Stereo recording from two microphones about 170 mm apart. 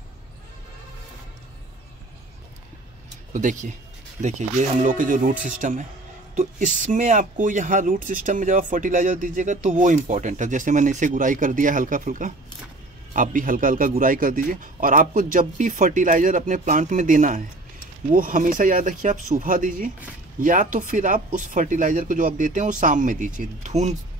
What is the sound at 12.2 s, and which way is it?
A man's voice, 50° right (ahead or behind).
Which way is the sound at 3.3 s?
45° right (ahead or behind).